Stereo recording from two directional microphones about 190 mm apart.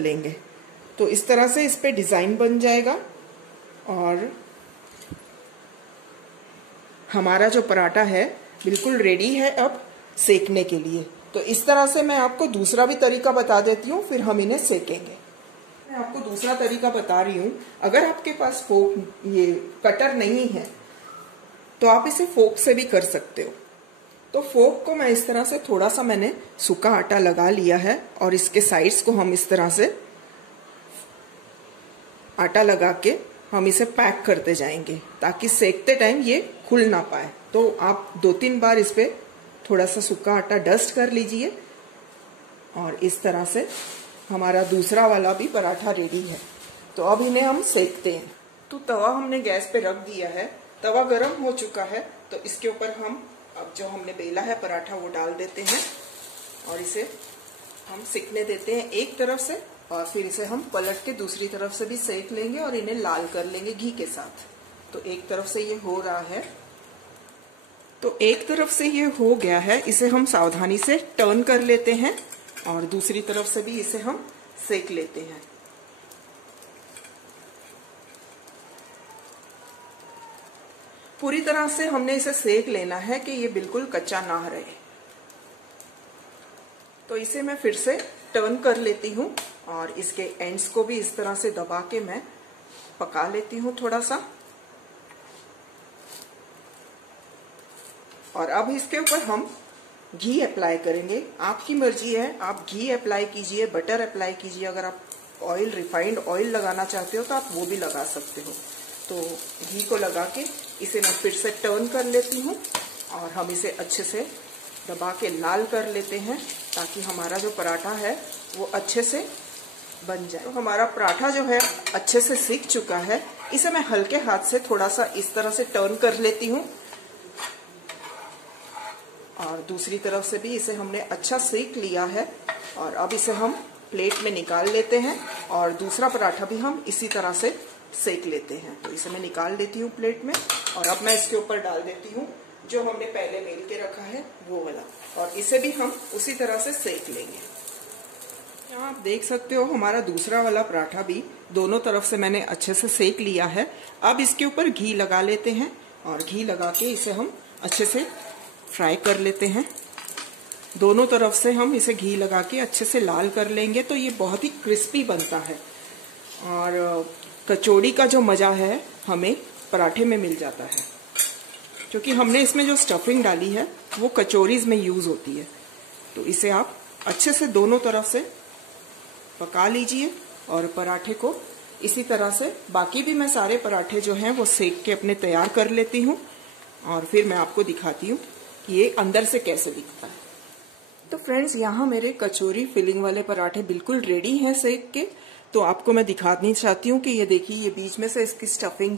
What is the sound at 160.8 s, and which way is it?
Speech, 45° right (ahead or behind).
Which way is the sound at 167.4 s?
45° right (ahead or behind).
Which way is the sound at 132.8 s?
25° left (ahead or behind).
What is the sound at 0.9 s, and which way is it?
A woman's voice, 45° right (ahead or behind).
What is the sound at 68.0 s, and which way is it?
Speech, 40° right (ahead or behind).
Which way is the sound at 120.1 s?
5° left (ahead or behind).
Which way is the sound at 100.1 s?
20° right (ahead or behind).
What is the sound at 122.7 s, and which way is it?
A woman's voice, 20° left (ahead or behind).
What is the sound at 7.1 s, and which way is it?
A woman's voice, 55° right (ahead or behind).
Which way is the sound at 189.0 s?
35° right (ahead or behind).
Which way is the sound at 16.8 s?
55° right (ahead or behind).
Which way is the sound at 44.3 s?
50° right (ahead or behind).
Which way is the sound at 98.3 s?
Centre (ahead or behind).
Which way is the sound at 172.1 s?
40° right (ahead or behind).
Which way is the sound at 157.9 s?
40° right (ahead or behind).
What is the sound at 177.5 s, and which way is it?
Speech, 45° right (ahead or behind).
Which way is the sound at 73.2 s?
25° right (ahead or behind).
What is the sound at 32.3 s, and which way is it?
A woman's voice, 40° right (ahead or behind).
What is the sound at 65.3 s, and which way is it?
Speech, 25° left (ahead or behind).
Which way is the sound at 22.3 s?
45° right (ahead or behind).